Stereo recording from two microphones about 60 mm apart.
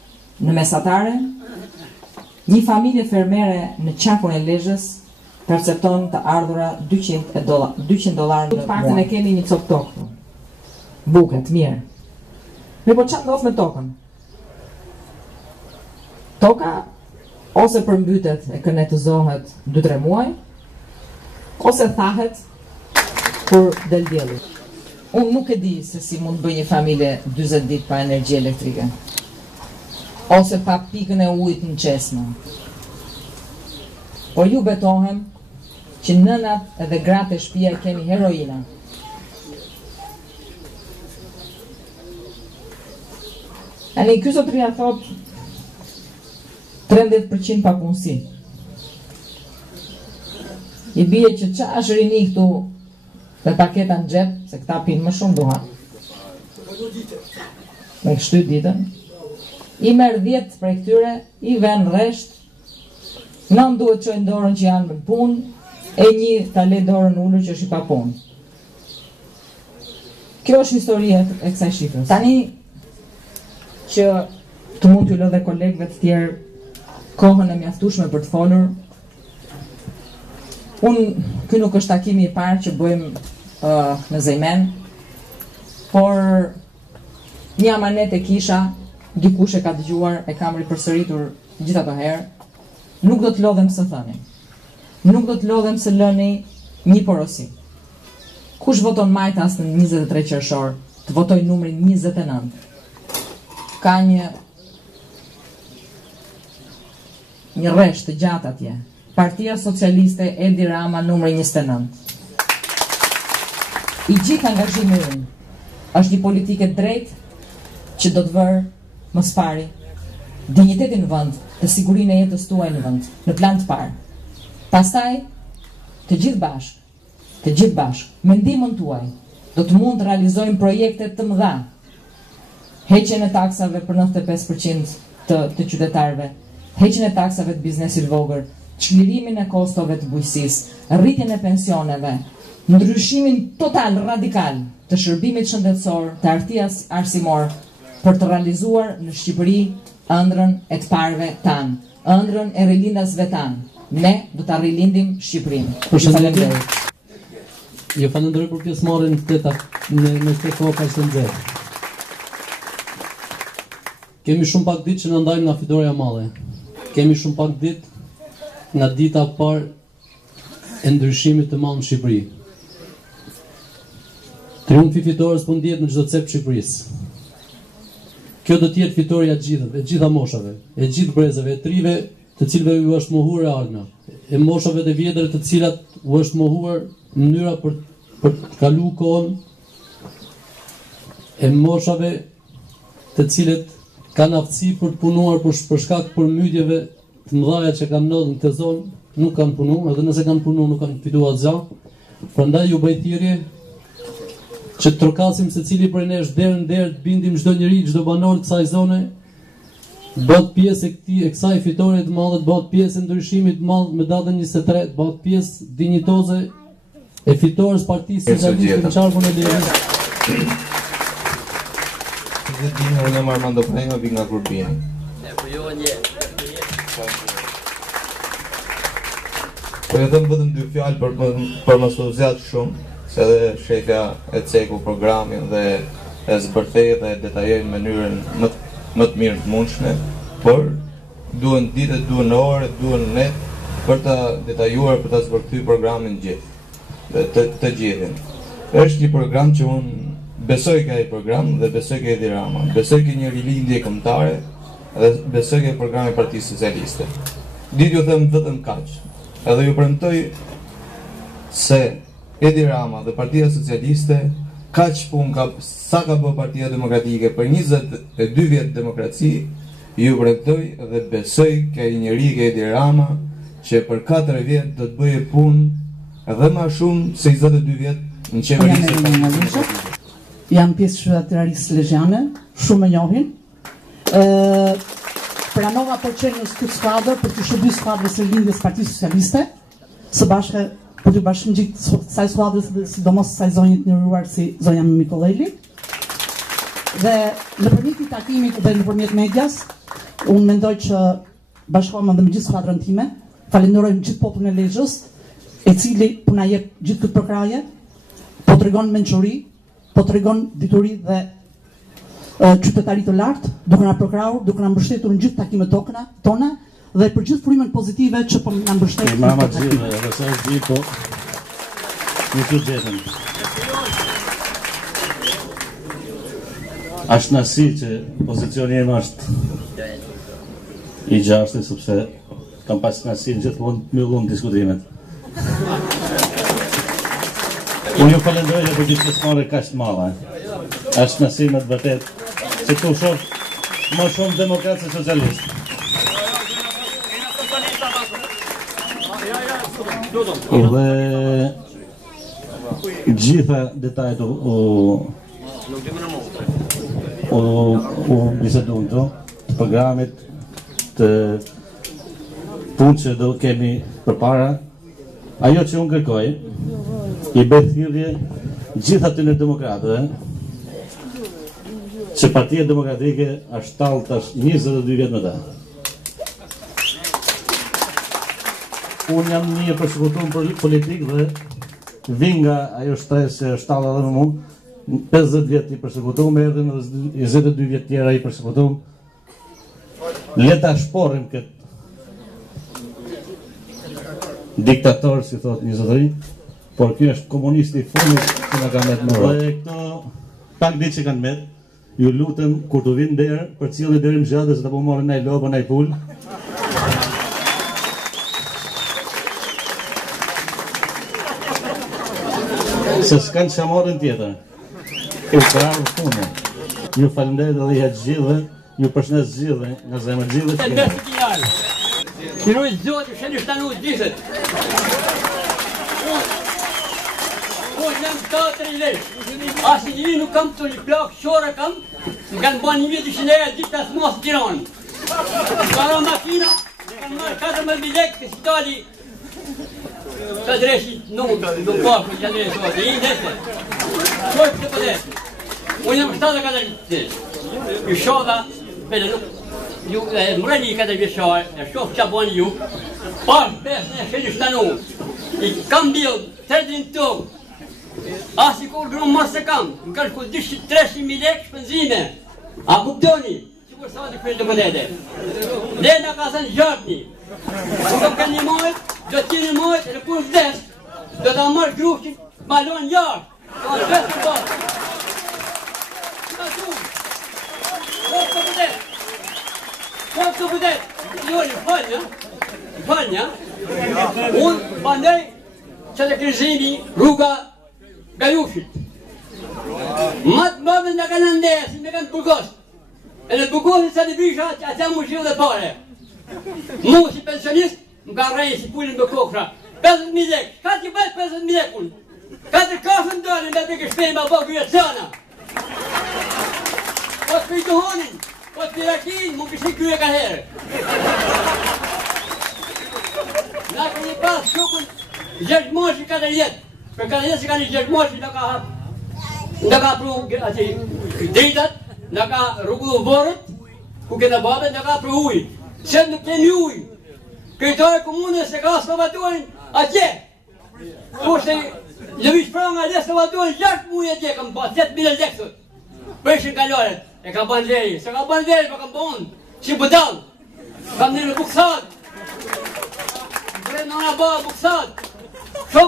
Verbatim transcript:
Në mesatare, një familje fermere në qafun e Lezhës percepton të ardhura dyqind dollar në muaj. Ne kemi një copë tokë. Buket, mirë. Me po çfarë ndodh me tokën? Toka ose përmbytet e kënetëzohet dy tre muaj, ose thahet kur del dielli. Unë nuk e di se si mund bëj një familje dyzet ditë pa energji elektrike, ose pa pikën e ujit në çesme. Por ju betohem që nënat edhe gratë e shtëpia kemi heroina. Ani ky zotëria thot tridhjetë përqind papunësi. I bie që qa është rini këtu me paketa në xhep, se këta pinë më shumë duhan. Me kështu ditën. I merr dhjetë prej këtyre, i vën rresht, nën duhet çojnë dorën që janë në punë, e një ta lë dorën ulur që është i papunë. Kjo është historia e kësaj shifrës. Tani që të mund t'ju lë dhe kolegëve të tjerë kohën e mjaftueshme për të folur, unë, ky nuk është takimi i parë që bëjmë uh, në Zejmen, por një amanet e kisha, dikush e ka dëgjuar, e kam ripërsëritur gjithë ato herë, nuk do të lodhem së thëni, nuk do të lodhem së lëni një porosi. Kush voton majtas në njëzet e tre qershor, të votoj numrin njëzet e nëntë. Ka një një rresht të gjatë atje. Partia Socialiste Edi Rama numri njëzet e nëntë. I gjithë angazhimi ynë është një politike drejtë që do të vërë më së pari dinjitetin në vend, të sigurinë e jetës tuaj në vend, në plan të parë. Pastaj, të gjithë bashkë, të gjithë bashkë, me ndihmën tuaj, do të mund të realizojmë projekte të mëdha. Heqjen e taksave për nëntëdhjetë e pesë përqind të, të qytetarëve, heqjen e taksave të biznesit vogël, çlirimin e kostove të bujqësisë, rritjen e pensioneve, ndryshimin total radikal të shërbimit shëndetësor, të artijas arsimor, për të realizuar në Shqipëri ëndrrën e të parëve tanë, ëndrrën e rilindasve tanë. Ne do ta rilindim Shqipërinë. Faleminderit. Ju falenderoj për pjesëmarrjen në në këtë kohë kaq të nxehtë. Kemi shumë pak ditë që në ndajmë nga fitoria madhe. Kemi shumë pak ditë nga dita parë e ndryshimit të madh në Shqipëri. Triumfi fitores po ndihet në çdo cep Shqipërisë. Kjo do të jetë fitoria e gjithëve, e gjitha moshave, e gjithë brezave, e trive të cilëve u është mohuar e ardhmja, e moshave të vjetër të cilat u është mohuar mënyra për për të kaluar kohën, e moshave të cilët kanë aftësi për të punuar për, për shkak të përmbytjeve të mëdha që kanë ndodhur në këtë zonë, nuk kanë punuar, edhe nëse kanë punuar nuk kanë fituar asgjë. Prandaj ju bëj thirrje që të trokasim secili prej nesh derë në derë, të bindim çdo njeri, çdo banor të kësaj zone, bëhet pjesë e këtij e kësaj fitore të madhe, bëhet pjesë e ndryshimit të madh me datën njëzet e tre, bëhet pjesë dinjitoze e fitores Partisë Socialiste në qarkun e Lezhës. Dhe dini unë e Armando Prejma vi nga Kurbini. Po e thëmë vetëm dy fjalë për, për mos u zgjat shumë, se dhe shefja e ceku programin dhe e zbërthej dhe detajoj në mënyrën më, më të mirë të mundshme, por duhen ditë, duhen orë, duhen net për të detajuar, për të zbërthy programin gjithë, dhe të, të gjithin. Është një program që unë besoj ka i program dhe besoj ka Edi Rama, besoj ka një rilindje kombëtare dhe besoj ka i program e Partisë Socialiste. Ditë ju them vetëm kaq, edhe ju premtoj se Edi Rama dhe Partia Socialiste kaq pun ka sa ka bë Partia Demokratike për njëzet e dy vjet demokraci, ju premtoj dhe besoj ka i njeri ka Edi Rama që për katër vjet do të bëje punë edhe më shumë se njëzet e dy vjet në qeverisë. Jam pjesë shtetërarisë lezhane, shumë e njohin, Uh, pranova për çelës këtë skuadër për të shërbyer skuadrës së lindjes së Partisë Socialiste, së bashku për të bashkëngjit kësaj skuadrës, sidomos kësaj zonjë të njohuar si zonja Mikoleli. Dhe nëpërmjet këtij takimi dhe nëpërmjet medias, unë mendoj që bashkohem edhe me gjithë skuadrën time, falenderoj gjithë popullin e Lezhës, i cili po na jep gjithë këtë përkraje, po tregon mençuri, po tregon dituri dhe qytetari të lartë, duke na përkrahur, duke na mbështetur në gjithë takimet tona dhe për gjithë frymën pozitive që po na mbështet. Mama Xhira, edhe sa është di po. Nuk të gjetëm. Është nasi që pozicioni im është i gjashtë, sepse kam pas nasi në gjithmonë të mbyllum diskutimet. Unë ju falenderoj edhe për gjithë pjesëmarrje kaq të madhe. Është nasi me të vërtetë se këtu shoh më shumë demokratë se socialistë. Dhe gjitha detajet u u biseduan këtu, të programit, të punë që do kemi përpara. Ajo që unë kërkoj, i bëj thirrje gjithë atyre demokratëve, që Partia Demokratike është tallë tash njëzet e dy vjet më ta. Unë jam një përsekutuar politik dhe vin nga ajo shtresë që është tallë edhe me mua, pesëdhjetë vjet i përsekutuar, edhe në njëzet e dy vjet tjera i përsekutuar. Le ta shporrim këtë diktator, si thot një zotëri, por ky është komunisti i fundit që na ka mbet më. Dhe këto pak ditë që kanë mbet, ju lutem kur të vinë derë, për cilë deri në zgjatë se të po morën naj lopë, naj pul. Se s'kanë që morën tjetër. U prarë në funë. Ju falenderoj dhe i heq gjithve, ju përshnes gjithve, nga zemër gjithve që kene. Qëroj zotë, shenë shtanu gjithet. Po jam katër lesh. Asë një nuk kam të një plakë qore kam, në kanë ba një vjetë që neja gjithë të smasë të Tiranë. Para makina, kanë marrë katërmbëdhjetë mijë lekë, kësë tali të dreshit nuk, nuk pakë që të dreshit, dhe i ndeshte. Qojtë të përdeshte. Unë jam shtatë katër të të i shodha, bele nuk, ju mërëni i katër vjeqare, e shofë që bani ju, parë besën e shenë shtanu, i kam bilë, të drin të tokë, asë i kur grumë mërë se kam, në kërë ku dyshtë treshtë mijë lekë shpenzime, a kuptoni, që kur sa të kërë të mëllete. Dhe nga ka thënë gjërtni, ku kam kanë një mojtë, do t'jeni mojtë, e kur vdes, do t'a mërë gruqin, malon jarë, do në vdes të bërë. Nga shumë, do të vdes, do të vdes, njëri, falja, falja, unë bandej që të krizimi rruga Gajushit. Matë mëdhe nga kanë ndeja, si me kanë burgos. E në burgosit sa të visha, atë mu shilë dhe pare. Mu si pensionist, më ka rejë si pullin më kokra. pesëdhjetë mijë lekë, ka që bëjtë pesëdhjetë mijë lekë pullin. Ka të kafën dërën, me peke shpejnë ma bëgë vjetë zana. Po të për i të honin, po të për rakin, mu këshin kërë ka herë. Nga ka një pas shukun, gjeshtë moshi katër jetë. Për katër jetë që ka një gjeshtë moshi, nga ka hapë, nga ka pru dritat, nga ka rrugullu vorët, ku këta babet, nga ka pru ujë. Se nuk kemi ujë. Krejtore komunës e ka skavaturin atje. Ku shte lëvish pranga dhe skavaturin gjashtë mujë atje, kam ba tetë mijë lekë sot. Përshin kaloret, e ka ban veri. Se ka ban veri, pa kam bonë, që bëdal. Kam një në buksat. Kërë në nga ba buksat.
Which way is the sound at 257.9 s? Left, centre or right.
Centre.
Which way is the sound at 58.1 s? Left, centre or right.
Right.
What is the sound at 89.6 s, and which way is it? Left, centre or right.
Speech, centre.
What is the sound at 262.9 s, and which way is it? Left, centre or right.
Speech, centre.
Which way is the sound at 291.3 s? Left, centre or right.
Right.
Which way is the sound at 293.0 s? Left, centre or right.
Centre.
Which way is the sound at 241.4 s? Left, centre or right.
Centre.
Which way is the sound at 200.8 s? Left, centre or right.
Right.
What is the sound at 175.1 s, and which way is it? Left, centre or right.
Speech, right.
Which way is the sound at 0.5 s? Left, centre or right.
Right.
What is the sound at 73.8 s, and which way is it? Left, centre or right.
Speech, centre.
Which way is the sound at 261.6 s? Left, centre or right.
Centre.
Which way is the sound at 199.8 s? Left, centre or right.
Centre.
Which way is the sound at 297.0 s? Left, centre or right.
Right.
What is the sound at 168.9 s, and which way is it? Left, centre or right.
Speech, right.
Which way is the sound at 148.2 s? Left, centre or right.
Centre.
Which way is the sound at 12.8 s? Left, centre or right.
Right.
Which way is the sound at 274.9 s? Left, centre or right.
Centre.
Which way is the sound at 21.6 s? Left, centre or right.
Right.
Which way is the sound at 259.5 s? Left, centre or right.
Centre.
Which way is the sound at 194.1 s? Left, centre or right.
Centre.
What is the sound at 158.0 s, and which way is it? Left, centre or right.
Speech, centre.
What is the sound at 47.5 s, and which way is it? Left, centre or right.
A woman's voice, right.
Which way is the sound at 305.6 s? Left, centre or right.
Centre.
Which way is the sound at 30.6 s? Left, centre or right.
Centre.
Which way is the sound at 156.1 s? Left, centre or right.
Right.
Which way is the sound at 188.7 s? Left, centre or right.
Right.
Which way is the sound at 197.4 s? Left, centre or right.
Centre.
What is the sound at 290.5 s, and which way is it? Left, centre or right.
A man's voice, centre.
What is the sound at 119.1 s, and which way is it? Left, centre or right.
Speech, right.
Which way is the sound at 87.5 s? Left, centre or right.
Centre.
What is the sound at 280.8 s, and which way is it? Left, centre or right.
Speech, centre.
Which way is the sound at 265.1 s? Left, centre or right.
Centre.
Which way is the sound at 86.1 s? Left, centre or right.
Centre.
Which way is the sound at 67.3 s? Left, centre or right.
Right.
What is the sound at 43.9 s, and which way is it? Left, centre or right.
Speech, right.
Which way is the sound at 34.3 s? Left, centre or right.
Right.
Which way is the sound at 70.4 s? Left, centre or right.
Right.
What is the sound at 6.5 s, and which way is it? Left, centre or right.
Speech, right.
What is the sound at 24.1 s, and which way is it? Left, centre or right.
Speech, right.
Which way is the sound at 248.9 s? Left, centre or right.
Centre.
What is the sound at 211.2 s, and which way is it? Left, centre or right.
Speech, centre.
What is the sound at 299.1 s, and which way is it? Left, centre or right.
Speech, centre.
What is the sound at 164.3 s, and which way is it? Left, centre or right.
Speech, right.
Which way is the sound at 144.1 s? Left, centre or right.
Right.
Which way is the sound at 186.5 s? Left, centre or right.
Right.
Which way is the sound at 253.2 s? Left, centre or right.
Centre.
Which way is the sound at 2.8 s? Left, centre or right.
Right.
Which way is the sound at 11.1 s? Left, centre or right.
Right.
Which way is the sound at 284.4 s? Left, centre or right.
Right.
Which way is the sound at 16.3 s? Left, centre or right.
Right.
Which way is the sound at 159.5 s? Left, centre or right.
Right.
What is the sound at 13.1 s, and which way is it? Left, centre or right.
Speech, right.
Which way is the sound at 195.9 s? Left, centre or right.
Centre.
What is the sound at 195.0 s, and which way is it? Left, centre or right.
Speech, right.